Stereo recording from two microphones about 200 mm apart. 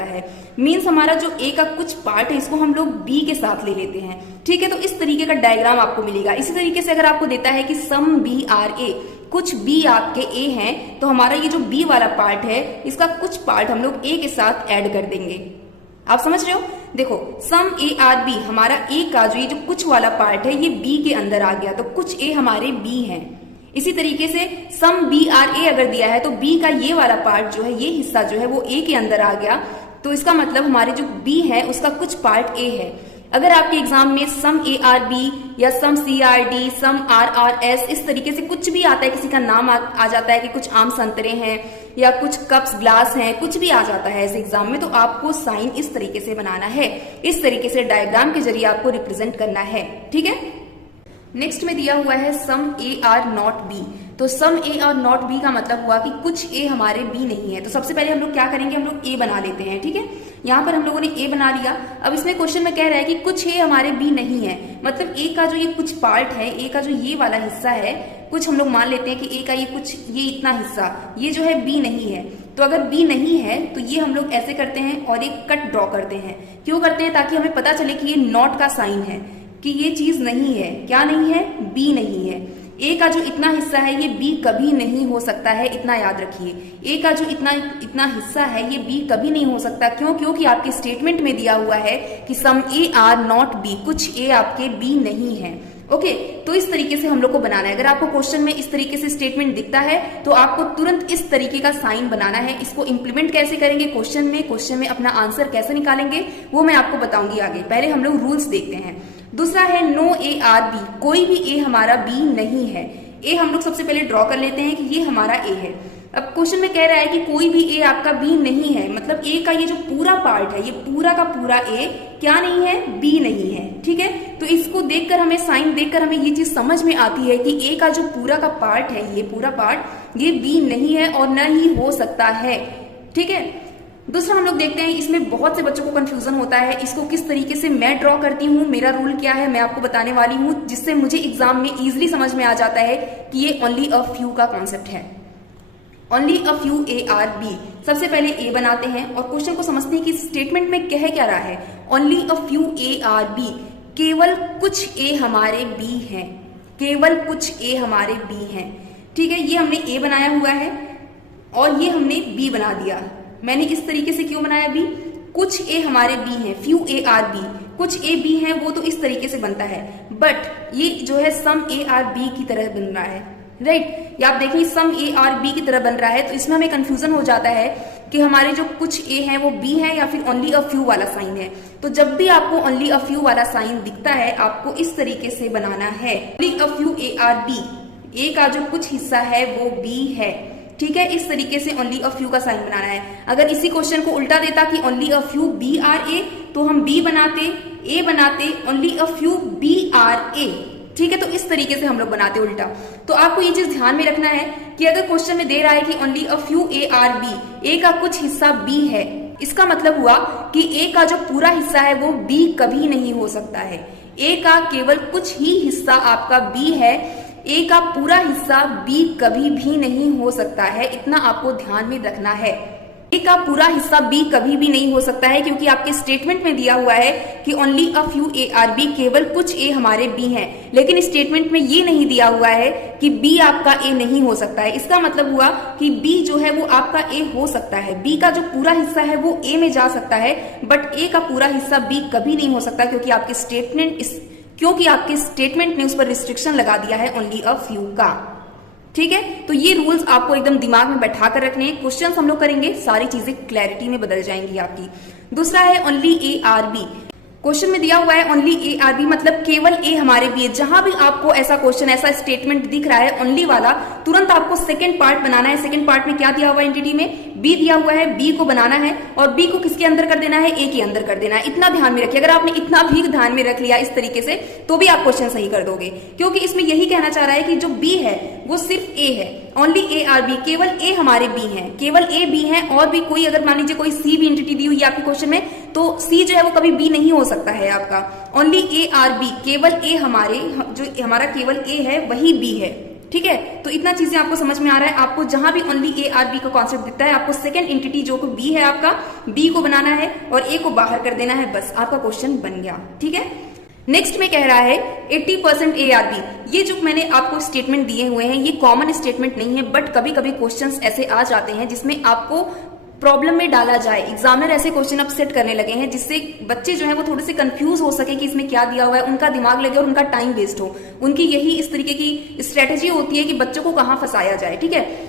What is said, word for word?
है। मीन्स हमारा जो ए का कुछ पार्ट है इसको हम लोग बी के साथ ले लेते हैं, ठीक है। तो इस तरीके का डायग्राम आपको मिलेगा। इसी तरीके से अगर आपको देता है कि सम बी आर ए, कुछ बी आपके ए हैं, तो हमारा ये जो बी वाला पार्ट है इसका कुछ पार्ट हम लोग ए के साथ ऐड कर देंगे। आप समझ रहे हो? देखो सम ए आर बी, हमारा ए का जो ये जो कुछ वाला पार्ट है ये बी के अंदर आ गया, तो कुछ ए हमारे बी हैं। इसी तरीके से सम बी आर ए अगर दिया है तो बी का ये वाला पार्ट जो है, ये हिस्सा जो है वो ए के अंदर आ गया, तो इसका मतलब हमारे जो बी है उसका कुछ पार्ट ए है। अगर आपके एग्जाम में सम ए आर बी या सम C R D, some are R S, इस तरीके से कुछ भी आता है, किसी का नाम आ, आ जाता है कि कुछ आम संतरे हैं या कुछ कप्स ग्लास हैं, कुछ भी आ जाता है इस एग्जाम में, तो आपको साइन इस तरीके से बनाना है, इस तरीके से डायग्राम के जरिए आपको रिप्रेजेंट करना है, ठीक है। नेक्स्ट में दिया हुआ है सम ए आर नॉट बी। तो सम ए और नॉट बी का मतलब हुआ कि कुछ ए हमारे बी नहीं है। तो सबसे पहले हम लोग क्या करेंगे, हम लोग ए बना लेते हैं, ठीक है। यहाँ पर हम लोगों ने ए बना लिया। अब इसमें क्वेश्चन में कह रहा है कि कुछ ए हमारे बी नहीं है, मतलब ए का जो ये कुछ पार्ट है, ए का जो ये वाला हिस्सा है, कुछ हम लोग मान लेते हैं कि ए का ये कुछ, ये इतना हिस्सा, ये जो है बी नहीं है। तो अगर बी नहीं है तो ये हम लोग ऐसे करते हैं और एक कट ड्रॉ करते हैं। क्यों करते हैं? ताकि हमें पता चले कि ये नॉट का साइन है, कि ये चीज नहीं है। क्या नहीं है? बी नहीं है। ए का जो इतना हिस्सा है ये बी कभी नहीं हो सकता है, इतना याद रखिए। ए का जो इतना इतना हिस्सा है ये बी कभी नहीं हो सकता। क्यों? क्योंकि आपके स्टेटमेंट में दिया हुआ है कि सम ए आर नॉट बी, कुछ ए आपके बी नहीं है। ओके, तो इस तरीके से हम लोग को बनाना है। अगर आपको क्वेश्चन में इस तरीके से स्टेटमेंट दिखता है तो आपको तुरंत इस तरीके का साइन बनाना है। इसको इंप्लीमेंट कैसे करेंगे क्वेश्चन में, क्वेश्चन में अपना आंसर कैसे निकालेंगे वो मैं आपको बताऊंगी आगे। पहले हम लोग रूल्स देखते हैं। दूसरा है नो ए आर बी, कोई भी ए हमारा बी नहीं है। ए हम लोग सबसे पहले ड्रॉ कर लेते हैं कि ये हमारा ए है। अब क्वेश्चन में कह रहा है कि कोई भी ए आपका बी नहीं है, मतलब ए का ये जो पूरा पार्ट है, ये पूरा का पूरा ए क्या नहीं है? बी नहीं है, ठीक है। तो इसको देखकर हमें, साइन देखकर हमें ये चीज समझ में आती है कि ए का जो पूरा का पार्ट है, ये पूरा पार्ट ये बी नहीं है और न ही हो सकता है, ठीक है। दूसरा हम लोग देखते हैं, इसमें बहुत से बच्चों को कंफ्यूजन होता है, इसको किस तरीके से मैं ड्रॉ करती हूँ, मेरा रूल क्या है मैं आपको बताने वाली हूँ, जिससे मुझे एग्जाम में इजीली समझ में आ जाता है कि ये ओनली अ फ्यू का कॉन्सेप्ट है। Only a few A R B. सबसे पहले ए बनाते हैं और क्वेश्चन को समझते हैं कि स्टेटमेंट में कह क्या रहा है। Only a few A R B, केवल कुछ ए हमारे बी हैं, केवल कुछ ए हमारे बी हैं, ठीक है। ये हमने ए बनाया हुआ है और ये हमने बी बना दिया। मैंने इस तरीके से क्यों बनाया बी? कुछ ए हमारे बी हैं, फ्यू ए आर बी, कुछ ए बी हैं, वो तो इस तरीके से बनता है। बट ये जो है सम ए आर बी की तरह बन रहा है। राइट। या आप देखिए सम ए आर बी की तरह बन रहा है, तो इसमें हमें कंफ्यूजन हो जाता है कि हमारे जो कुछ ए है वो बी है या फिर ओनली अ फ्यू वाला साइन है। तो जब भी आपको ओनली अ फ्यू वाला साइन दिखता है आपको इस तरीके से बनाना है, only a few A R B, ए का जो कुछ हिस्सा है वो बी है, ठीक है। इस तरीके से ओनली अ फ्यू का साइन बनाना है। अगर इसी क्वेश्चन को उल्टा देता कि only a few B R A, तो हम बी बनाते, ए बनाते, only a few B R A, ठीक है। तो इस तरीके से हम लोग बनाते उल्टा। तो आपको ये चीज ध्यान में रखना है कि अगर क्वेश्चन में दे रहा है कि only a few A R B, ए का कुछ हिस्सा बी है, इसका मतलब हुआ कि ए का जो पूरा हिस्सा है वो बी कभी नहीं हो सकता है। ए का केवल कुछ ही हिस्सा आपका बी है, ए का पूरा हिस्सा बी कभी भी नहीं हो सकता है, इतना आपको ध्यान में रखना है। ए का पूरा हिस्सा बी कभी भी नहीं हो सकता है क्योंकि आपके स्टेटमेंट में दिया हुआ है कि only a few A R B, केवल कुछ ए हमारे बी हैं, लेकिन स्टेटमेंट में ये नहीं दिया हुआ है कि बी आपका ए नहीं हो सकता है। इसका मतलब हुआ कि बी जो है वो आपका ए हो सकता है, बी का जो पूरा हिस्सा है वो ए में जा सकता है, बट ए का पूरा हिस्सा बी कभी नहीं हो सकता क्योंकि आपके स्टेटमेंट इस क्योंकि आपके स्टेटमेंट ने उस पर रिस्ट्रिक्शन लगा दिया है ओनली अ फ्यू का, ठीक है। तो ये रूल्स आपको एकदम दिमाग में बैठा कर रखने हैं। क्वेश्चंस हम लोग करेंगे, सारी चीजें क्लैरिटी में बदल जाएंगी आपकी। दूसरा है only A R B. Question में दिया हुआ है ओनली ए आर बी, मतलब केवल ए हमारे बी है। जहां भी आपको ऐसा क्वेश्चन, ऐसा स्टेटमेंट दिख रहा है ओनली वाला, तुरंत आपको सेकंड पार्ट बनाना है। सेकंड पार्ट में क्या दिया हुआ है एंटिटी में, बी दिया हुआ है, बी को बनाना है और बी को किसके अंदर कर देना है, ए के अंदर कर देना है। इतना ध्यान में रखिए। अगर आपने इतना भी ध्यान में रख लिया इस तरीके से तो भी आप क्वेश्चन सही कर दोगे, क्योंकि इसमें यही कहना चाह रहा है कि जो बी है वो सिर्फ ए है, ओनली ए आर बी, केवल ए हमारे बी हैं, केवल ए बी हैं और भी कोई, अगर मान लीजिए कोई सी भी एंटिटी दी हुई है आपके क्वेश्चन में, तो सी जो है वो कभी बी नहीं हो सकता है आपका। ओनली ए आर बी, केवल ए हमारे, जो हमारा केवल ए है वही बी है, ठीक है। तो इतना चीजें आपको समझ में आ रहा है। आपको जहां भी ओनली ए आर बी का कॉन्सेप्ट दिखता है, आपको सेकंड एंटिटी जो बी है आपका, बी को बनाना है और ए को बाहर कर देना है, बस आपका क्वेश्चन बन गया, ठीक है। नेक्स्ट में कह रहा है अस्सी परसेंट ए आर बी। ये जो मैंने आपको स्टेटमेंट दिए हुए हैं ये कॉमन स्टेटमेंट नहीं है, बट कभी कभी क्वेश्चंस ऐसे आ जाते हैं जिसमें आपको प्रॉब्लम में डाला जाए। एग्जामिनर ऐसे क्वेश्चन अब सेट करने लगे हैं जिससे बच्चे जो है वो थोड़े से कंफ्यूज हो सके कि इसमें क्या दिया हुआ है, उनका दिमाग लगे और उनका टाइम वेस्ट हो। उनकी यही इस तरीके की स्ट्रेटेजी होती है कि बच्चों को कहाँ फंसाया जाए, ठीक है।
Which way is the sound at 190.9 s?
45° left (ahead or behind).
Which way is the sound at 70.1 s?
40° left (ahead or behind).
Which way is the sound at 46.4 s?
40° left (ahead or behind).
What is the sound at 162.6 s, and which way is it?
A woman's voice, 40° left (ahead or behind).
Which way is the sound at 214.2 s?
50° left (ahead or behind).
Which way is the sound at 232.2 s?
45° left (ahead or behind).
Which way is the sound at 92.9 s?
50° left (ahead or behind).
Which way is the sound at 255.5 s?
45° left (ahead or behind).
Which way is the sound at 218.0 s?
45° left (ahead or behind).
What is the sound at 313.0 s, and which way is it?
A woman's voice, 50° left (ahead or behind).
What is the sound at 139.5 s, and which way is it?
A woman's voice, 50° left (ahead or behind).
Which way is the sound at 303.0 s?
40° left (ahead or behind).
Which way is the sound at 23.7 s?
35° left (ahead or behind).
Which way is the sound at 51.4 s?
50° left (ahead or behind).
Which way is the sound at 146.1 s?
45° left (ahead or behind).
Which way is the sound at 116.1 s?
45° left (ahead or behind).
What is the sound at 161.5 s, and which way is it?
A woman's voice, 40° left (ahead or behind).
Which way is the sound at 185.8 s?
45° left (ahead or behind).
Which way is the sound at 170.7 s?
45° left (ahead or behind).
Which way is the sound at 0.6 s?
35° left (ahead or behind).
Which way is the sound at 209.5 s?
50° left (ahead or behind).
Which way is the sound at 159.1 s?
40° left (ahead or behind).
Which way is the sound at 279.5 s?
45° left (ahead or behind).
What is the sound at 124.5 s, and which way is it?
A woman's voice, 45° left (ahead or behind).